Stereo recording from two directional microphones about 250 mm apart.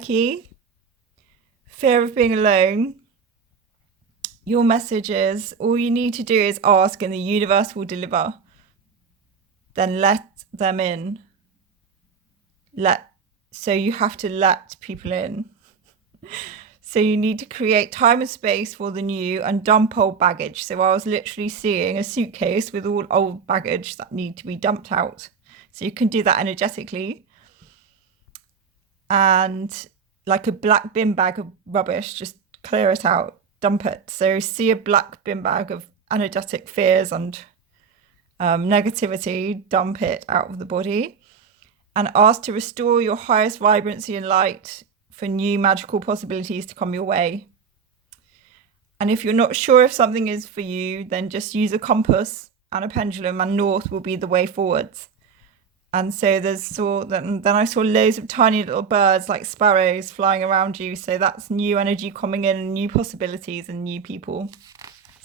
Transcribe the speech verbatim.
fear of being alone. Your messages, all you need to do is ask and the universe will deliver. Then let them in. Let so you have to let people in. So you need to create time and space for the new and dump old baggage. So I was literally seeing a suitcase with all old baggage that need to be dumped out. So you can do that energetically. And like a black bin bag of rubbish, just clear it out, dump it. So see a black bin bag of energetic fears and um, negativity, dump it out of the body. And ask to restore your highest vibrancy and light for new magical possibilities to come your way. And if you're not sure if something is for you, then just use a compass and a pendulum, and north will be the way forwards. And so there's saw then then I saw loads of tiny little birds like sparrows flying around you. So that's new energy coming in, and new possibilities and new people.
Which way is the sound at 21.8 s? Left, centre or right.
Right.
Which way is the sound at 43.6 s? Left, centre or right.
Right.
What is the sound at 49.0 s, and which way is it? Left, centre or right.
Speech, right.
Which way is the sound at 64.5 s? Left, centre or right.
Centre.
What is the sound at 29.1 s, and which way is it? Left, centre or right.
Speech, right.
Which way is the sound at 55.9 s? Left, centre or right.
Right.